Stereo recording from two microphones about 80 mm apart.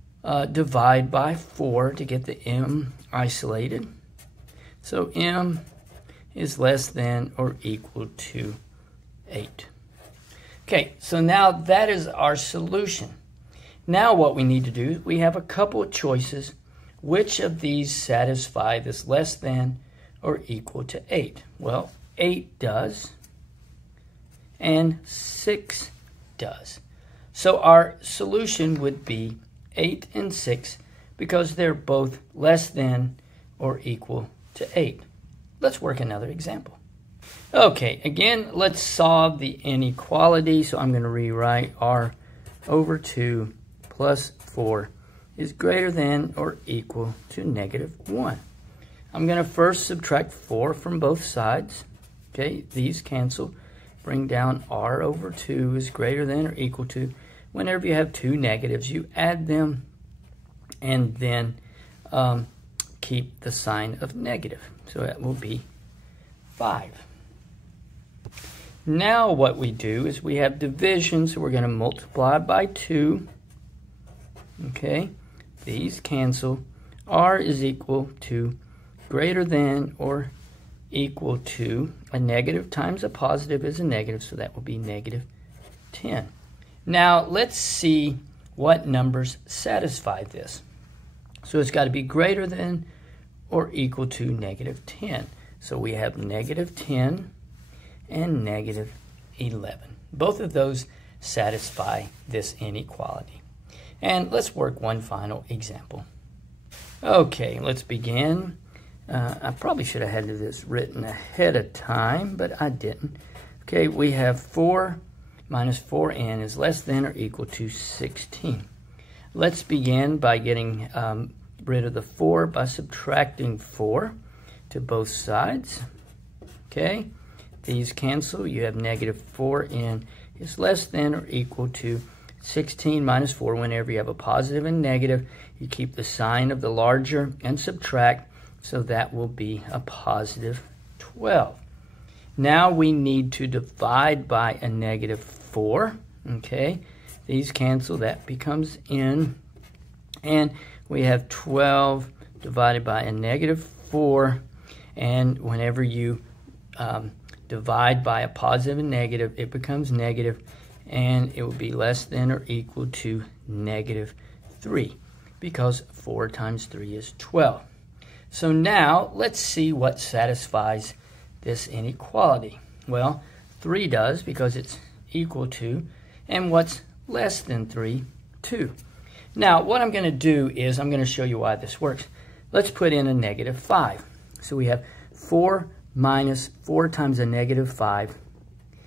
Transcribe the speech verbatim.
uh, divide by four to get the m isolated. So m is less than or equal to eight. Okay, so now that is our solution. Now what we need to do, we have a couple of choices. Which of these satisfy this less than or equal to eight? Well, eight does, and six does. So our solution would be eight and six because they're both less than or equal to eight. Let's work another example. Okay, again, let's solve the inequality. So I'm going to rewrite r over two plus four is greater than or equal to negative one. I'm going to first subtract four from both sides. Okay, these cancel. Bring down r over two is greater than or equal to. Whenever you have two negatives, you add them and then um, keep the sign of negative. So that will be five. Now what we do is we have division, so we're going to multiply by two. Okay, these cancel. R is equal to greater than or equal to, a negative times a positive is a negative, so that will be negative ten. Now let's see what numbers satisfy this. So it's got to be greater than or equal to negative ten. So we have negative ten and negative eleven. Both of those satisfy this inequality. And let's work one final example. Okay, let's begin. Uh, I probably should have had this written ahead of time, but I didn't. Okay, we have four minus four n is less than or equal to sixteen. Let's begin by getting um, rid of the four by subtracting four to both sides. Okay, these cancel. You have negative four n is less than or equal to sixteen minus four. Whenever you have a positive and negative, you keep the sign of the larger and subtract. So that will be a positive twelve. Now we need to divide by a negative four. Okay, these cancel. That becomes n. And we have twelve divided by a negative four. And whenever you um, divide by a positive and negative, it becomes negative. And it will be less than or equal to negative three. Because four times three is twelve. So now, let's see what satisfies this inequality. Well, three does because it's equal to, and what's less than three? two. Now, what I'm going to do is I'm going to show you why this works. Let's put in a negative five. So we have four minus four times a negative five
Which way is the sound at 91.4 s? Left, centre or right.
Centre.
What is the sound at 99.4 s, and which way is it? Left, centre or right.
Speech, centre.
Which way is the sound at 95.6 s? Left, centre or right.
Left.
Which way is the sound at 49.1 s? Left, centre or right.
Centre.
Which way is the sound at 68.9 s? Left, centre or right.
Centre.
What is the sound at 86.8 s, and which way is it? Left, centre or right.
Speech, centre.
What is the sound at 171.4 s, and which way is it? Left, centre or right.
Speech, centre.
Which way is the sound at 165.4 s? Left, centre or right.
Centre.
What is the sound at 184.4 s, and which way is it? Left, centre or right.
Speech, left.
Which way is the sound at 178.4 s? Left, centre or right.
Left.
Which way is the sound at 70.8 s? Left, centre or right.
Centre.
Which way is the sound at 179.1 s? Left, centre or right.
Centre.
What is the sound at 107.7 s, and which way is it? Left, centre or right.
Speech, centre.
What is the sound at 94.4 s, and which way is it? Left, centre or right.
Speech, centre.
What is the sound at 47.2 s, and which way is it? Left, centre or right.
Speech, left.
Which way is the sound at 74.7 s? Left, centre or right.
Centre.